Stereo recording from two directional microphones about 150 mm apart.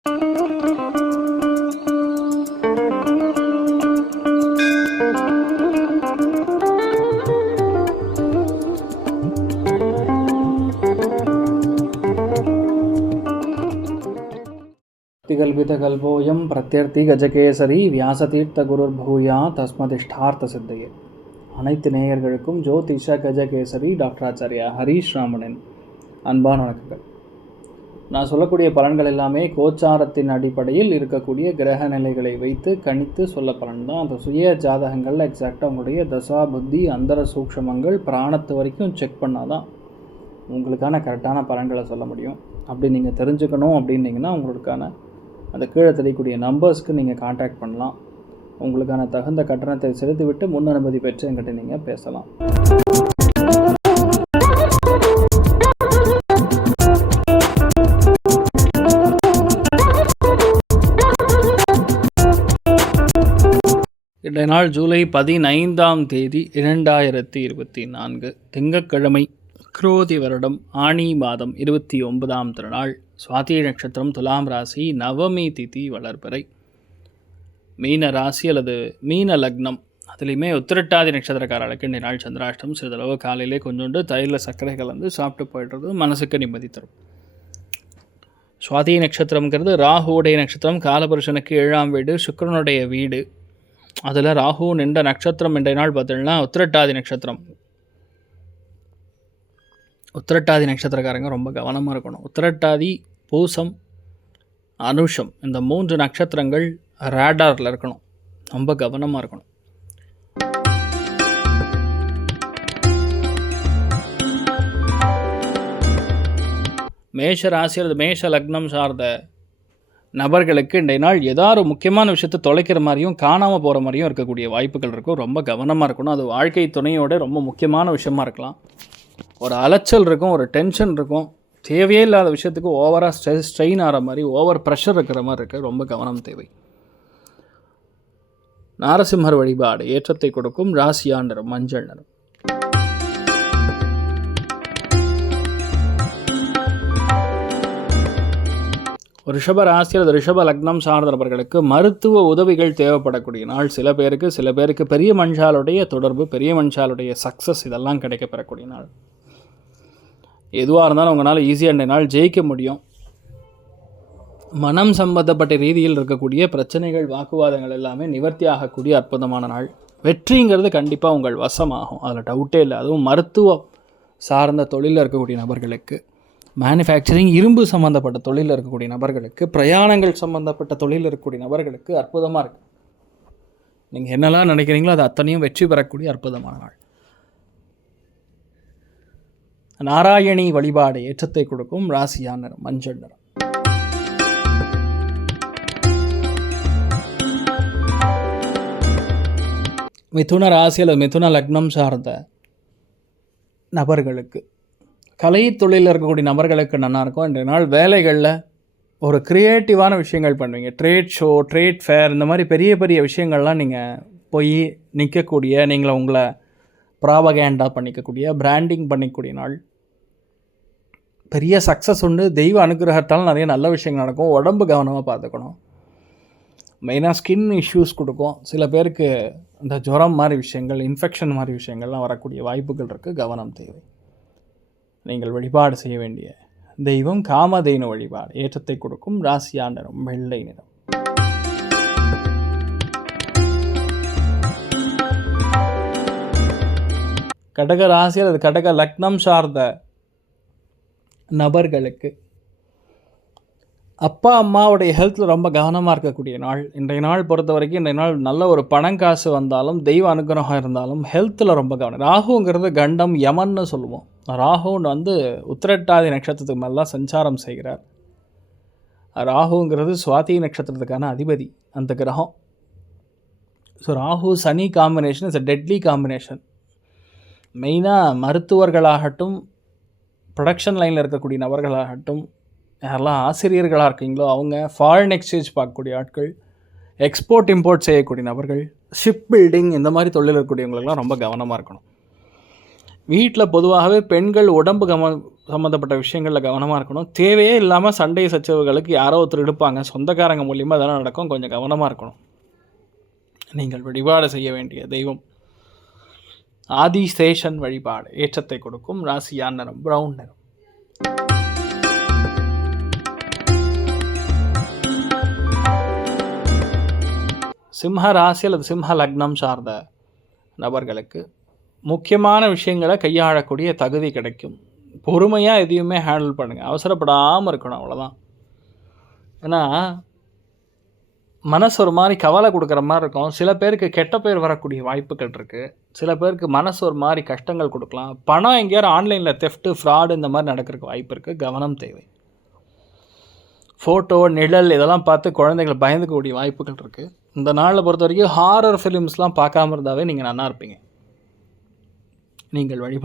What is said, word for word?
कल्पितकल्पोऽयं प्रत्यर्थी गजकेसरी व्यासतीर्थ गुरुर्भूया तस्मदिष्टार्थ सिद्धये. அனைத்து நேயர்களுக்கும் ஜோதிஷ கஜகேசரி டாக்டர் ஆச்சாரியா ஹரீஷ் ராமனின் அன்பான வணக்கங்கள். நான் சொல்லக்கூடிய பலன்கள் எல்லாமே கோச்சாரத்தின் அடிப்படையில் இருக்கக்கூடிய கிரக நிலைகளை வைத்து கணித்து சொல்ல பலன் தான். அந்த சுய ஜாதகங்களில் எக்ஸாக்டாக உங்களுடைய தசா புத்தி அந்தர சூக்ஷமங்கள் பிராணத்து வரைக்கும் செக் பண்ணால் தான் உங்களுக்கான கரெக்டான பலன்களை சொல்ல முடியும். அப்படி நீங்கள் தெரிஞ்சுக்கணும் அப்படின்னிங்கன்னா உங்களுக்கான அந்த கீழே தெரியக்கூடிய நம்பர்ஸ்க்கு நீங்கள் கான்டாக்ட் பண்ணலாம். உங்களுக்கான தகுந்த கட்டணத்தை செலுத்திவிட்டு முன் அனுமதி பெற்று என்கிட்ட நீங்கள் பேசலாம். இன்றைய நாள் ஜூலை பதினைந்தாம் தேதி இரண்டாயிரத்தி இருபத்தி நான்கு திங்கட்கிழமை, குரோதி வருடம் ஆனி மாதம் இருபத்தி ஒன்பதாம் திருநாள், சுவாதி நட்சத்திரம், துலாம் ராசி, நவமி திதி வளர்பிறை, மீன ராசி அல்லது மீன லக்னம். அதுலேயுமே உத்திரட்டாதி நட்சத்திரக்காரர்களுக்கு இன்றைய நாள் சந்திராஷ்டம். சிறிதளவு காலையிலே கொஞ்சோண்டு தயிரில் சர்க்கரை கலந்து சாப்பிட்டு போய்டுறது மனசுக்கு நிம்மதி தரும். சுவாதி நட்சத்திரம்ங்கிறது ராகுவுடைய நட்சத்திரம். காலபுருஷனுக்கு ஏழாம் வீடு, சுக்கிரனுடைய வீடு. அதில் ராகு நின்ற நட்சத்திரம் இன்றைய நாள் பார்த்தீங்கன்னா உத்திரட்டாதி நட்சத்திரம். உத்திரட்டாதி நட்சத்திரக்காரங்க ரொம்ப கவனமாக இருக்கணும். உத்திரட்டாதி, பூசம், அனுஷம் இந்த மூன்று நட்சத்திரங்கள் ரேடாரில் இருக்கணும். ரொம்ப கவனமாக இருக்கணும். மேஷ ராசி அல்லது மேஷ லக்னம் சார்ந்த நபர்களுக்கு இன்றைய நாள் ஏதாவது முக்கியமான விஷயத்தை தொலைக்கிற மாதிரியும் காணாமல் போகிற மாதிரியும் இருக்கக்கூடிய வாய்ப்புகள் இருக்கும். ரொம்ப கவனமாக இருக்கணும். அது வாழ்க்கை துணையோட ரொம்ப முக்கியமான விஷயமா இருக்கலாம். ஒரு அலைச்சல் இருக்கும், ஒரு டென்ஷன் இருக்கும். தேவையே இல்லாத விஷயத்துக்கு ஓவராக ஸ்ட்ரெஸ் ஸ்ட்ரெயின் ஆகிற மாதிரி, ஓவர் ப்ரெஷர் இருக்கிற மாதிரி இருக்குது. ரொம்ப கவனம் தேவை. நாரசிம்மர் வழிபாடு ஏற்றத்தை கொடுக்கும். ராசியா நிறம் மஞ்சள் நிறம். ரிஷப ராசி அல்லது ரிஷப லக்னம் சார்ந்தவர்களுக்கு மருத்துவ உதவிகள் தேவைப்படக்கூடிய நாள். சில பேருக்கு சில பேருக்கு பெரிய மனுஷாலுடைய தொடர்பு, பெரிய மனுஷாலுடைய சக்ஸஸ் இதெல்லாம் கிடைக்கப்பெறக்கூடிய நாள். எதுவாக இருந்தாலும் உங்களால் ஈஸியாக இந்த நாள் ஜெயிக்க முடியும். மனம் சம்பந்தப்பட்ட ரீதியில் இருக்கக்கூடிய பிரச்சனைகள், வாக்குவாதங்கள் எல்லாமே நிவர்த்தி ஆகக்கூடிய அற்புதமான நாள். வெற்றிங்கிறது கண்டிப்பாக உங்கள் வசமாகும், அதில் டவுட்டே இல்லை. அதுவும் மருத்துவம் சார்ந்த தொழிலில் இருக்கக்கூடிய நபர்களுக்கு, மேனுஃபேக்சரிங் இரும்பு சம்மந்தப்பட்ட தொழிலில் இருக்கக்கூடிய நபர்களுக்கு, பிரயாணங்கள் சம்மந்தப்பட்ட தொழிலில் இருக்கக்கூடிய நபர்களுக்கு அற்புதமாக இருக்குது. நீங்கள் என்னெல்லாம் நினைக்கிறீங்களோ அது அத்தனையும் வெற்றி பெறக்கூடிய அற்புதமான நாள். நாராயணி வழிபாடு ஏற்றத்தை கொடுக்கும் ராசியான நிறம் மஞ்சள் நிறம். மிதுன ராசி அல்லது மிதுன லக்னம் சார்ந்த நபர்களுக்கு, கலை தொழிலில் இருக்கக்கூடிய நபர்களுக்கு நல்லா இருக்கும். இன்றைய நாள் வேலைகளில் ஒரு க்ரியேட்டிவான விஷயங்கள் பண்ணுவீங்க. ட்ரேட் ஷோ, ட்ரேட் ஃபேர், இந்த மாதிரி பெரிய பெரிய விஷயங்கள்லாம் நீங்கள் போய் நிற்கக்கூடிய, நீங்களை உங்களை ப்ராபகேண்டா பண்ணிக்கக்கூடிய, பிராண்டிங் பண்ணிக்கக்கூடிய நாள். பெரிய சக்ஸஸ் உண்டு. தெய்வ அனுகிரகத்தால் நிறைய நல்ல விஷயங்கள் நடக்கும். உடம்பு கவனமாக பார்த்துக்கணும். மெயினாக ஸ்கின் இஷ்யூஸ் கொடுக்கும். சில பேருக்கு இந்த ஜுரம் மாதிரி விஷயங்கள், இன்ஃபெக்ஷன் மாதிரி விஷயங்கள்லாம் வரக்கூடிய வாய்ப்புகள் இருக்குது. கவனம் தேவை. நீங்கள் வழிபாடு செய்ய வேண்டிய தெய்வம் காமதேனு வழிபாடு ஏற்றத்தை கொடுக்கும் ராசியான நிறம் வெள்ளை நிறம். கடக ராசி அல்லது கடக லக்னம் சார்ந்த நபர்களுக்கு அப்பா அம்மாவுடைய ஹெல்த்தில் ரொம்ப கவனமாக இருக்கக்கூடிய நாள். இன்றைய நாள் பொறுத்த வரைக்கும் இன்றைய நாள் நல்ல ஒரு பணங்காசு வந்தாலும், தெய்வ அனுகிரகம் இருந்தாலும் ஹெல்த்தில் ரொம்ப கவனம். ராகுங்கிறது கண்டம், யமன்னு சொல்லுவோம். ராகுன்னு வந்து உத்திரட்டாதி நட்சத்திரத்துக்கு மேலே தான் சஞ்சாரம் செய்கிறார். ராகுங்கிறது சுவாதி நட்சத்திரத்துக்கான அதிபதி, அந்த கிரகம். So Rahu Shani combination is a deadly combination. மெயினாக மருத்துவர்களாகட்டும், ப்ரொடக்ஷன் லைனில் இருக்கக்கூடிய நபர்களாகட்டும், யாரெல்லாம் ஆசிரியர்களாக இருக்கீங்களோ அவங்க, ஃபாரின் எக்ஸ்சேஞ்ச் பார்க்கக்கூடிய ஆட்கள், எக்ஸ்போர்ட் இம்போர்ட் செய்யக்கூடிய நபர்கள், ஷிப் பில்டிங், இந்த மாதிரி தொழில் இருக்கக்கூடியவங்களுக்கெல்லாம் ரொம்ப கவனமாக இருக்கணும். வீட்டில் பொதுவாகவே பெண்கள் உடம்பு கவ சம்மந்தப்பட்ட விஷயங்களில் கவனமாக இருக்கணும். தேவையே இல்லாமல் சண்டை சச்சரவுகளுக்கு யாரோ ஒருத்தர் எடுப்பாங்க, சொந்தக்காரங்க மூலியமாக அதெல்லாம் நடக்கும். கொஞ்சம் கவனமாக இருக்கணும். நீங்கள் வழிபாடு செய்ய வேண்டிய தெய்வம் ஆதிசேஷன் வழிபாடு ஏற்றத்தை கொடுக்கும் ராசியான நிறம் பிரவுன் நிறம். சிம்ம ராசி அல்லது சிம்ம லக்னம் சார்ந்த நபர்களுக்கு முக்கியமான விஷயங்களை கையாளக்கூடிய தகுதி கிடைக்கும். பொறுமையாக எதையுமே ஹேண்டில் பண்ணுங்கள். அவசரப்படாமல் இருக்கணும், அவ்வளோதான். ஏன்னா மனசு ஒரு மாதிரி கவலை கொடுக்குற மாதிரி இருக்கும். சில பேருக்கு கெட்ட பேர் வரக்கூடிய வாய்ப்புகள் இருக்குது. சில பேருக்கு மனசு ஒரு மாதிரி கஷ்டங்கள் கொடுக்கலாம். பணம் எங்கேயாரும் ஆன்லைனில் தெஃப்ட்டு, ஃப்ராடு இந்த மாதிரி நடக்கிறதுக்கு வாய்ப்பு இருக்குது. கவனம் தேவை. ஃபோட்டோ, நிழல் இதெல்லாம் பார்த்து குழந்தைகள் பயந்துக்கக்கூடிய வாய்ப்புகள் இருக்குது. இந்த நாளில் பொறுத்த வரைக்கும் ஹாரர் ஃபிலிம்ஸ்லாம் பார்க்காம இருந்தாவே நீங்கள் நல்லா இருப்பீங்க. நீங்கள் வழி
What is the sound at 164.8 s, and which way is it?
Speech, 35° right (ahead or behind).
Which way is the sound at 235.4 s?
20° right (ahead or behind).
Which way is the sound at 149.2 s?
50° right (ahead or behind).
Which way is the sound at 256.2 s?
10° right (ahead or behind).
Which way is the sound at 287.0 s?
5° right (ahead or behind).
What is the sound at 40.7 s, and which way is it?
Speech, 25° right (ahead or behind).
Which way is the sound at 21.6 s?
25° right (ahead or behind).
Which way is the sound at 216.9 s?
30° right (ahead or behind).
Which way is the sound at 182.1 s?
25° right (ahead or behind).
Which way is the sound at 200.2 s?
40° right (ahead or behind).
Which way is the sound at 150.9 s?
40° right (ahead or behind).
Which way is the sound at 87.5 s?
30° right (ahead or behind).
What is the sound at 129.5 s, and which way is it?
Speech, 10° right (ahead or behind).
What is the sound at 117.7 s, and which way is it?
Speech, 5° left (ahead or behind).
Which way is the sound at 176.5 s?
50° right (ahead or behind).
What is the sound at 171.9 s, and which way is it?
Speech, 15° right (ahead or behind).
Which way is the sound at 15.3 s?
25° right (ahead or behind).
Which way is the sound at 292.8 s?
25° right (ahead or behind).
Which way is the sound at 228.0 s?
35° right (ahead or behind).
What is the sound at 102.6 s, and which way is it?
Speech, 5° right (ahead or behind).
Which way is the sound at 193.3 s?
Centre (ahead or behind).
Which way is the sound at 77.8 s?
10° right (ahead or behind).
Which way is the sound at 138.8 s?
20° right (ahead or behind).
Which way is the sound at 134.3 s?
45° right (ahead or behind).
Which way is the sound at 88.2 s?
15° right (ahead or behind).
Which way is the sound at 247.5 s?
20° right (ahead or behind).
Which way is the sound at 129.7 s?
Centre (ahead or behind).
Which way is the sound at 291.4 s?
20° right (ahead or behind).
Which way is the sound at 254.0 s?
25° right (ahead or behind).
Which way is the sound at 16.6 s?
25° right (ahead or behind).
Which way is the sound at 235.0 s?
20° right (ahead or behind).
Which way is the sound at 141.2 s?
30° right (ahead or behind).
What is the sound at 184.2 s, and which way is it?
Speech, 90° right.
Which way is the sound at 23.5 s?
25° right (ahead or behind).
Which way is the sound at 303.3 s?
15° right (ahead or behind).